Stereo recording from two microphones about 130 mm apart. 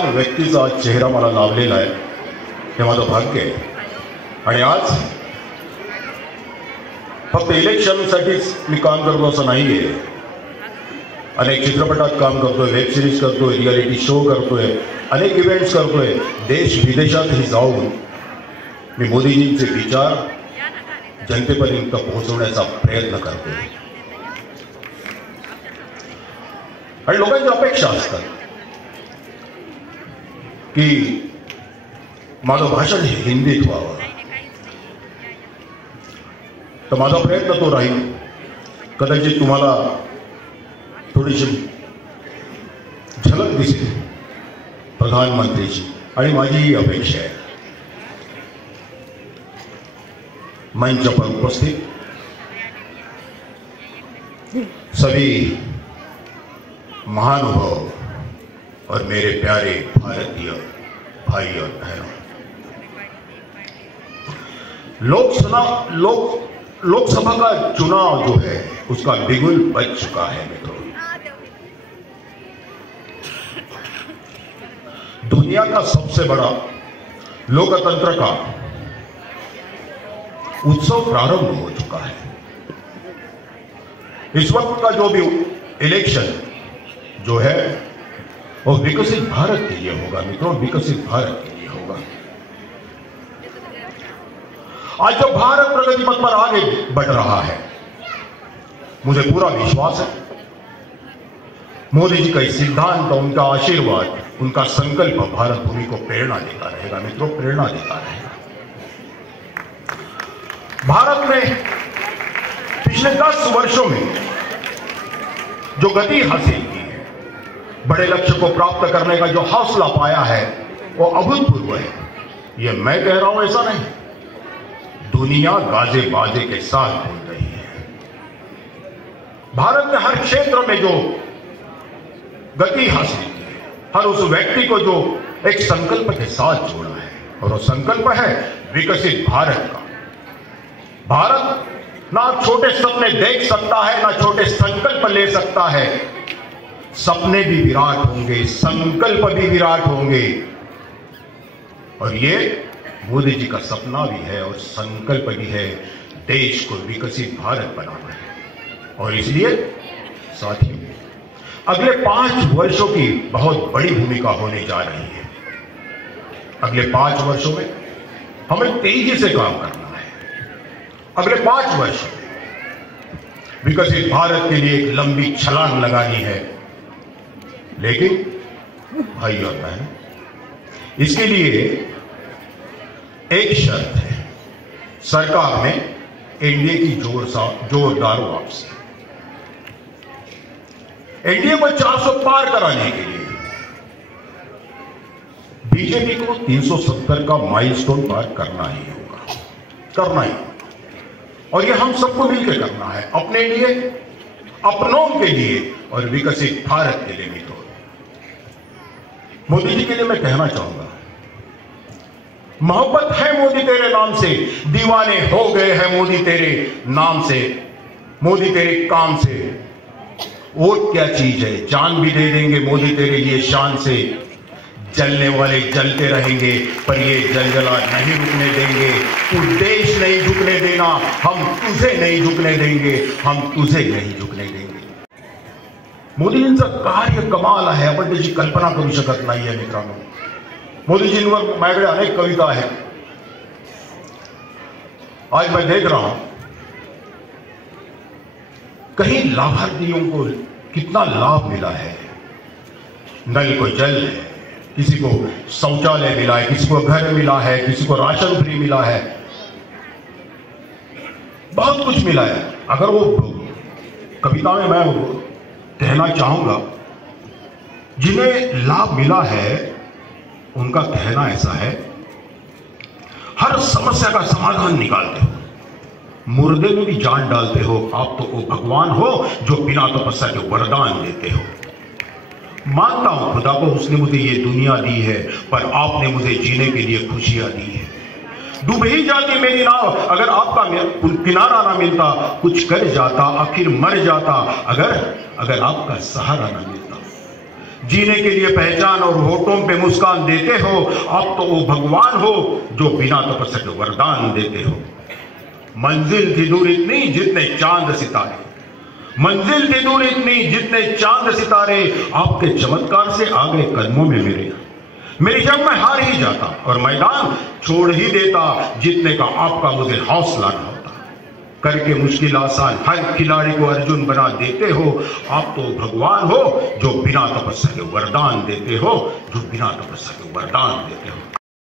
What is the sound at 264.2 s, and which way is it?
A man's voice, 15° right (ahead or behind).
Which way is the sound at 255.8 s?
15° right (ahead or behind).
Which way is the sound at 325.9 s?
15° right (ahead or behind).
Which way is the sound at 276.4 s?
10° right (ahead or behind).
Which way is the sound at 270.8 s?
5° right (ahead or behind).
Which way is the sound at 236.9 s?
5° left (ahead or behind).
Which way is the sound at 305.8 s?
15° right (ahead or behind).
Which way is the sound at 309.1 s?
15° right (ahead or behind).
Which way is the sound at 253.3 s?
15° right (ahead or behind).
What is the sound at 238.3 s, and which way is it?
A man's voice, 15° right (ahead or behind).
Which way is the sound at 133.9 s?
15° right (ahead or behind).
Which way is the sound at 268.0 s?
15° right (ahead or behind).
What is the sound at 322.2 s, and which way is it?
A man's voice, 15° right (ahead or behind).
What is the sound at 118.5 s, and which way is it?
Speech, 15° right (ahead or behind).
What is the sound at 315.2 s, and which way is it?
A man's voice, 15° right (ahead or behind).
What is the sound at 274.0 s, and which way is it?
A man's voice, 10° right (ahead or behind).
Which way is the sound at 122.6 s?
15° right (ahead or behind).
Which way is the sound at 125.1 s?
15° right (ahead or behind).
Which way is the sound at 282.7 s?
10° right (ahead or behind).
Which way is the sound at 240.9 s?
20° right (ahead or behind).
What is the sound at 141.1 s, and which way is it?
Speech, 15° right (ahead or behind).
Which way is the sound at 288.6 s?
15° right (ahead or behind).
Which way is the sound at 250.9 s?
15° right (ahead or behind).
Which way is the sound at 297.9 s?
15° right (ahead or behind).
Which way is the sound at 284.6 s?
15° right (ahead or behind).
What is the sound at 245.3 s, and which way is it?
A man's voice, 20° right (ahead or behind).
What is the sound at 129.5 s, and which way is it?
Speech, 15° right (ahead or behind).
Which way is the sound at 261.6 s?
15° right (ahead or behind).